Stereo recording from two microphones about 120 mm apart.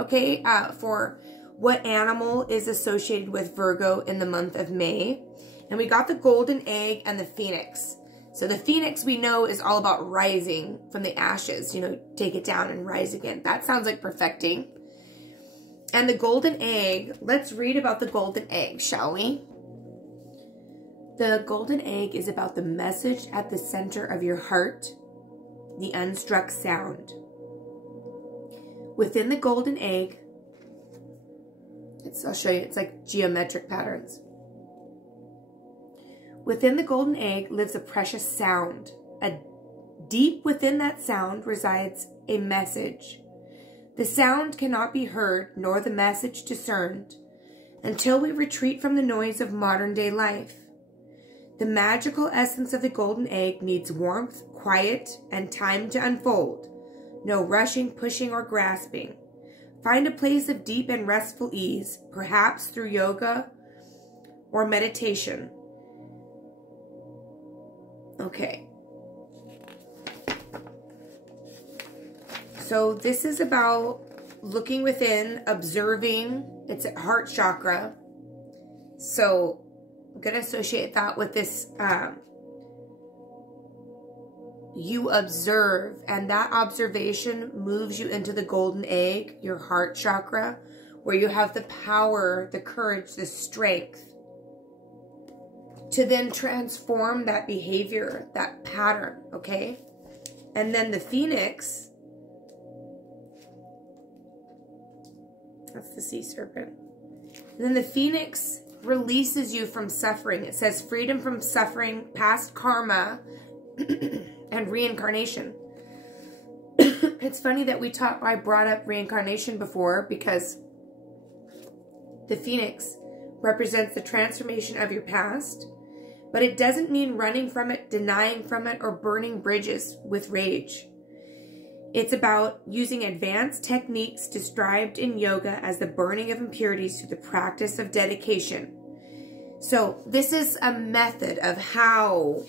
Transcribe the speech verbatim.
okay, uh, for what animal is associated with Virgo in the month of May. And we got the golden egg and the phoenix. So the phoenix we know is all about rising from the ashes, you know, take it down and rise again. That sounds like perfecting. And the golden egg, let's read about the golden egg, shall we? The golden egg is about the message at the center of your heart, the unstruck sound. Within the golden egg, it's, I'll show you, it's like geometric patterns. Within the golden egg lives a precious sound. A, deep within that sound resides a message. The sound cannot be heard, nor the message discerned, until we retreat from the noise of modern-day life. The magical essence of the golden egg needs warmth, quiet, and time to unfold. No rushing, pushing, or grasping. Find a place of deep and restful ease, perhaps through yoga or meditation. Okay. So this is about looking within, observing. It's at heart chakra. So I'm going to associate that with this. Um, you observe, and that observation moves you into the golden egg, your heart chakra, where you have the power, the courage, the strength to then transform that behavior, that pattern, okay? And then the phoenix, that's the sea serpent. And then the phoenix releases you from suffering. It says freedom from suffering, past karma, and reincarnation. It's funny that we talked, I brought up reincarnation before because the phoenix represents the transformation of your past, but it doesn't mean running from it, denying from it, or burning bridges with rage. It's about using advanced techniques described in yoga as the burning of impurities through the practice of dedication. So this is a method of how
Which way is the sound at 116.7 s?
25° left (ahead or behind).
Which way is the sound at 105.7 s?
25° left (ahead or behind).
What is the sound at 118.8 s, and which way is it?
A woman's voice, 25° left (ahead or behind).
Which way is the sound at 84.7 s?
25° left (ahead or behind).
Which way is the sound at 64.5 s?
25° left (ahead or behind).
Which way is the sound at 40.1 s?
20° left (ahead or behind).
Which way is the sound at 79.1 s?
30° left (ahead or behind).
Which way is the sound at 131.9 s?
25° left (ahead or behind).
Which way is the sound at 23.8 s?
25° left (ahead or behind).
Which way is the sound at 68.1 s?
25° left (ahead or behind).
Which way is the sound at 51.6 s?
25° left (ahead or behind).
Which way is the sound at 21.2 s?
25° left (ahead or behind).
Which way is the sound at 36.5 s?
20° left (ahead or behind).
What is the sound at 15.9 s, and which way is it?
A woman's voice, 25° left (ahead or behind).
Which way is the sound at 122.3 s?
25° left (ahead or behind).